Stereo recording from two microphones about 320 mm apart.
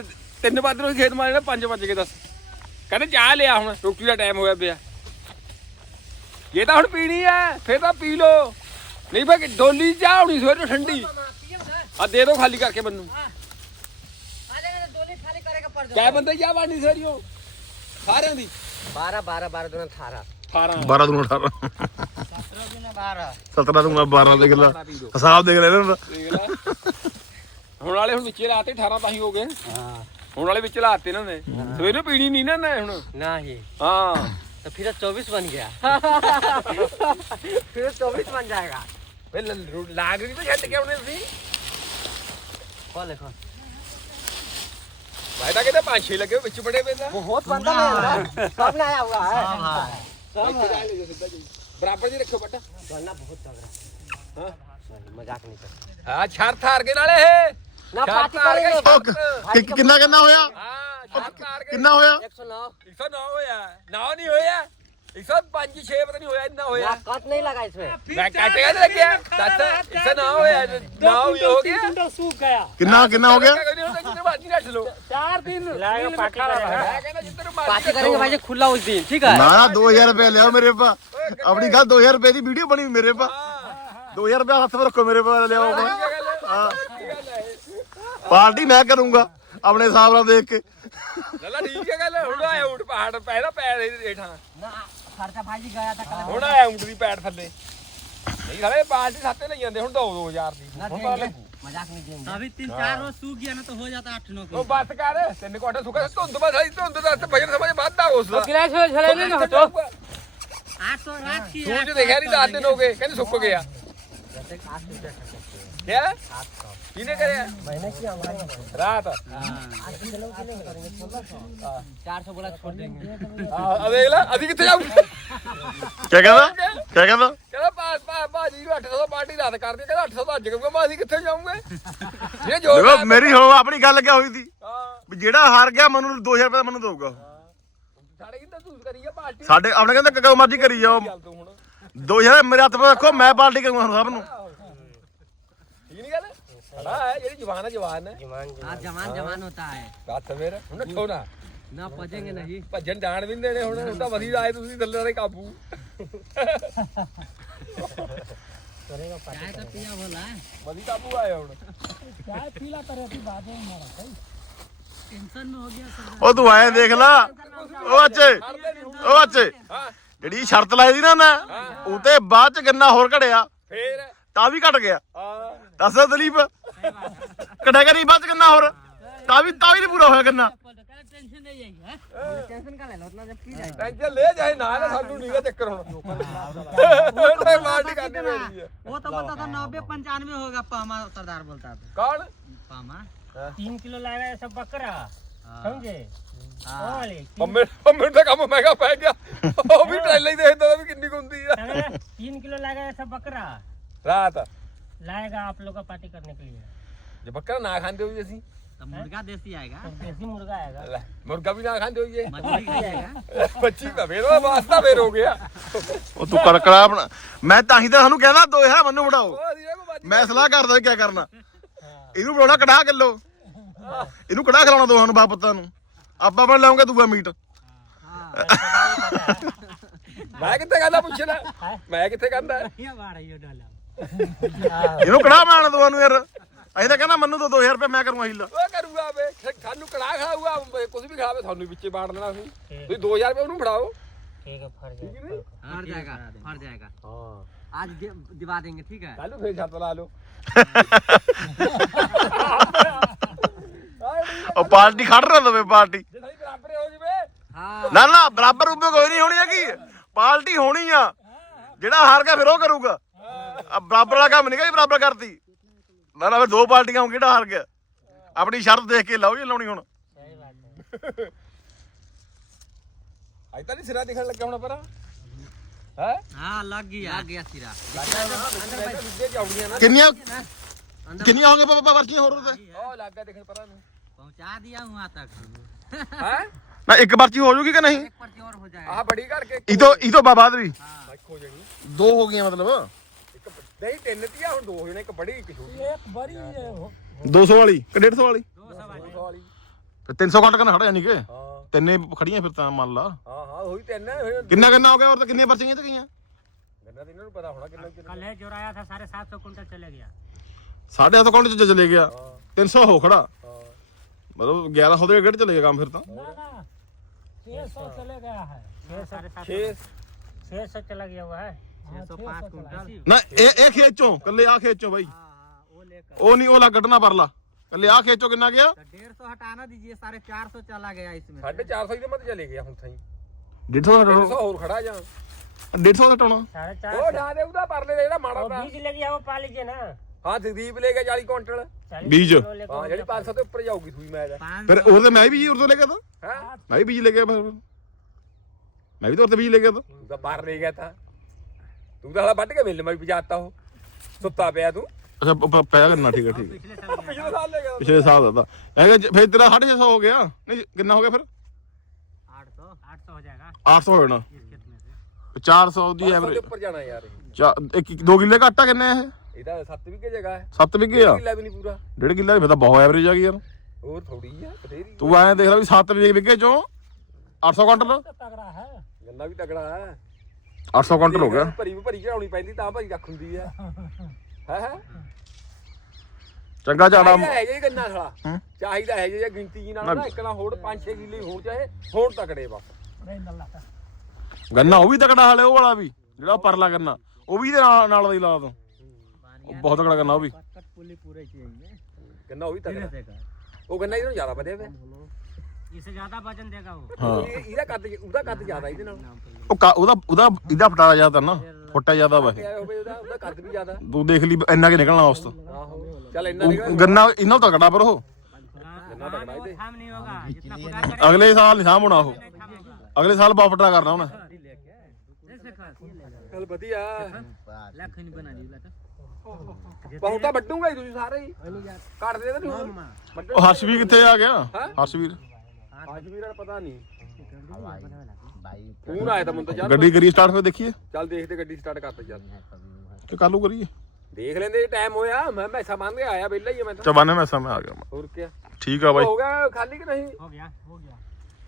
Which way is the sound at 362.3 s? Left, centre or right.
Centre.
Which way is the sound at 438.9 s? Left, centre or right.
Centre.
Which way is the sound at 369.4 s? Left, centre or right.
Centre.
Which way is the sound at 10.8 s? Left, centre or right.
Right.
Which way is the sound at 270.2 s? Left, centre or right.
Centre.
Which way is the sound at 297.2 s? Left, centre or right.
Left.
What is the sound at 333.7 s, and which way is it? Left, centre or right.
A man's voice, left.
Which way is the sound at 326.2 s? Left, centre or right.
Left.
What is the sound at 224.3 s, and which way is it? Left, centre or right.
Speech, centre.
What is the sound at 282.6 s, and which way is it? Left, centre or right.
Speech, centre.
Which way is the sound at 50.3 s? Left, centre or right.
Left.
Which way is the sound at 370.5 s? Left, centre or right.
Centre.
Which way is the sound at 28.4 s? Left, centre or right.
Left.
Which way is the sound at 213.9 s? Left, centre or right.
Centre.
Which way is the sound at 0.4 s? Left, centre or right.
Centre.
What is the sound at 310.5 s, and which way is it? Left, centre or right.
A man's voice, left.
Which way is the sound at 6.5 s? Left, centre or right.
Centre.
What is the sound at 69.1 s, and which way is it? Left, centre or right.
Speech, left.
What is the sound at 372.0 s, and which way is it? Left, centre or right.
A man's voice, centre.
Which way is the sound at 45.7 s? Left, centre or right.
Centre.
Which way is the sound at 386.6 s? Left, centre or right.
Centre.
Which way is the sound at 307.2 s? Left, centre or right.
Centre.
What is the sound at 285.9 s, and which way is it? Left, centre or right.
A man's voice, centre.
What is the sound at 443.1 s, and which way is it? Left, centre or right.
A man's voice, centre.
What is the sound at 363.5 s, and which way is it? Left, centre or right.
Speech, left.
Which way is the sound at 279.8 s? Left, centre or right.
Centre.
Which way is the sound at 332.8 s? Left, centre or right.
Centre.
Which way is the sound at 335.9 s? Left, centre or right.
Left.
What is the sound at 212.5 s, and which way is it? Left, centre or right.
Speech, left.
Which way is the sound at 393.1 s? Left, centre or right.
Centre.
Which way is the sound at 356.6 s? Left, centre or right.
Centre.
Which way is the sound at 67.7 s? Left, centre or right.
Left.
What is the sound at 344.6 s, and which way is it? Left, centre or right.
A man's voice, left.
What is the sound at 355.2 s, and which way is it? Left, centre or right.
A man's voice, centre.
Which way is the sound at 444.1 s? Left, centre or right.
Centre.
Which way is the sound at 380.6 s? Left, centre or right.
Centre.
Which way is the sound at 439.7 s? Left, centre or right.
Centre.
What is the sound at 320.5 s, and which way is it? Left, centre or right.
Speech, centre.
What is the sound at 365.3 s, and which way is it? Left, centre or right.
A man's voice, centre.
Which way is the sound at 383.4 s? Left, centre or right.
Centre.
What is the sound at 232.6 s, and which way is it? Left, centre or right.
Speech, centre.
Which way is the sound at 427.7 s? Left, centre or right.
Centre.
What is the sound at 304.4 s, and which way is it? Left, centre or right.
A man's voice, left.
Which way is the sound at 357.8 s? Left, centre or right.
Left.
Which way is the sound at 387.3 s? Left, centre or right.
Centre.